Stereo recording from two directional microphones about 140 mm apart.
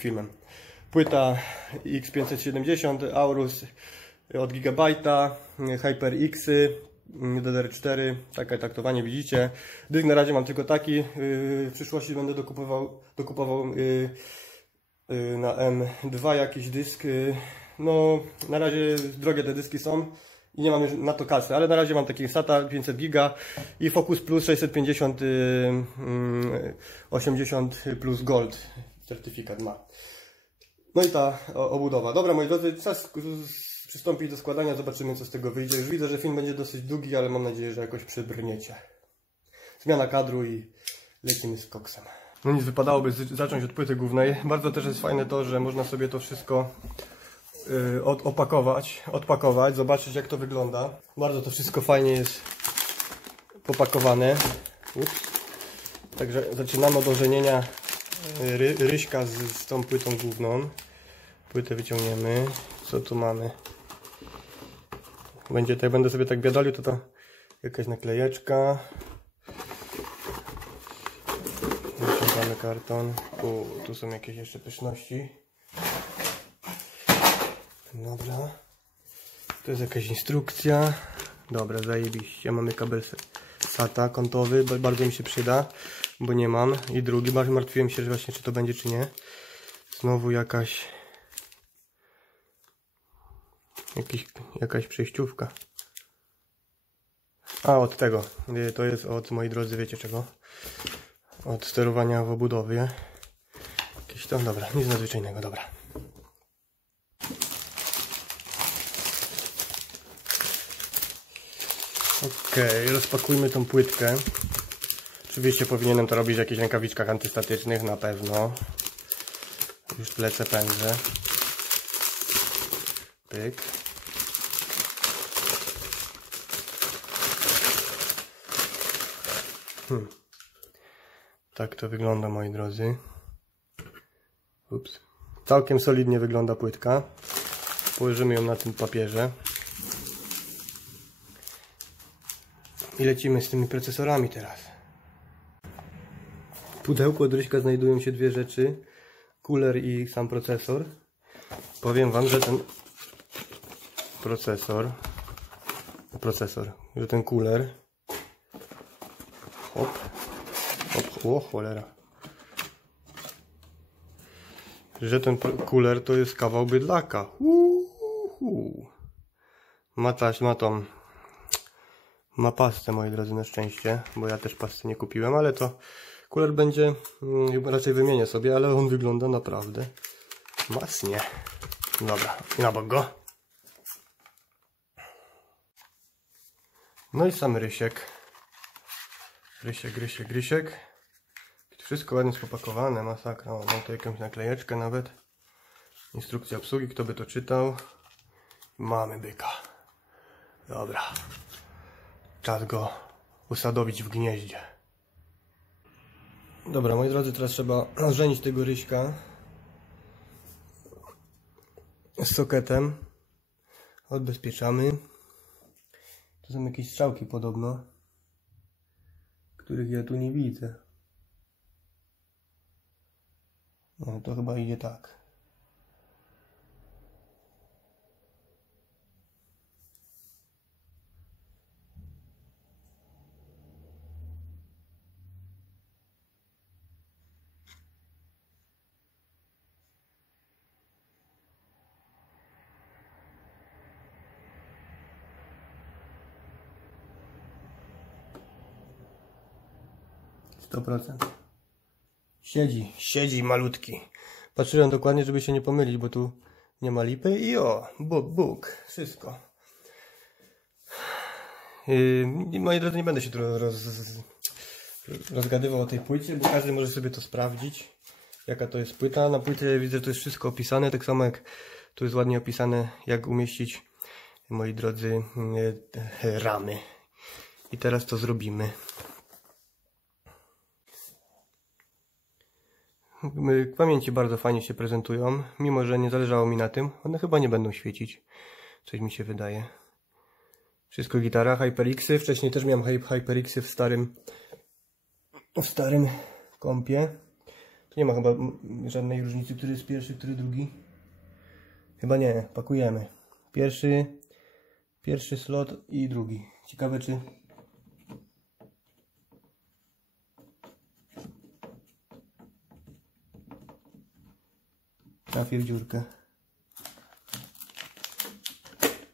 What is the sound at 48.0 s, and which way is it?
Speech, 20° left (ahead or behind).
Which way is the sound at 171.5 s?
10° left (ahead or behind).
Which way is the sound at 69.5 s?
Centre (ahead or behind).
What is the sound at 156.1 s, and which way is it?
Speech, 20° left (ahead or behind).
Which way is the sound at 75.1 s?
45° left (ahead or behind).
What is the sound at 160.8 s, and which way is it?
Speech, centre (ahead or behind).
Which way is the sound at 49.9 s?
10° left (ahead or behind).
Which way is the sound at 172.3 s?
45° left (ahead or behind).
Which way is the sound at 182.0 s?
10° left (ahead or behind).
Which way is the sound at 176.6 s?
40° right (ahead or behind).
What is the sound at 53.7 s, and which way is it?
Speech, 15° right (ahead or behind).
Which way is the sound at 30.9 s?
25° right (ahead or behind).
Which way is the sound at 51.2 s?
35° left (ahead or behind).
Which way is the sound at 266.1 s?
70° left (ahead or behind).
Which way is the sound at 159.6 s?
5° left (ahead or behind).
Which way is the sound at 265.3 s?
45° left (ahead or behind).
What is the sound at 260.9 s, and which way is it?
Gasp, centre (ahead or behind).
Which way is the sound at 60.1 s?
10° right (ahead or behind).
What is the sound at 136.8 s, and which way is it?
Speech, 25° right (ahead or behind).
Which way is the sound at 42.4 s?
5° left (ahead or behind).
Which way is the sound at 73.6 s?
Centre (ahead or behind).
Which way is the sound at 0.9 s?
5° right (ahead or behind).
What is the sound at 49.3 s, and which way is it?
Speech, 25° left (ahead or behind).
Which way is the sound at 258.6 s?
25° left (ahead or behind).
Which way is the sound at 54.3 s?
20° right (ahead or behind).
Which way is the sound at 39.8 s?
25° right (ahead or behind).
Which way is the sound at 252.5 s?
40° left (ahead or behind).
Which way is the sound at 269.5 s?
20° right (ahead or behind).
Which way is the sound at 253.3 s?
15° left (ahead or behind).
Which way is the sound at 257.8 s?
5° left (ahead or behind).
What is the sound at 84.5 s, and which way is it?
Speech, 10° right (ahead or behind).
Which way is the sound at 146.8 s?
10° right (ahead or behind).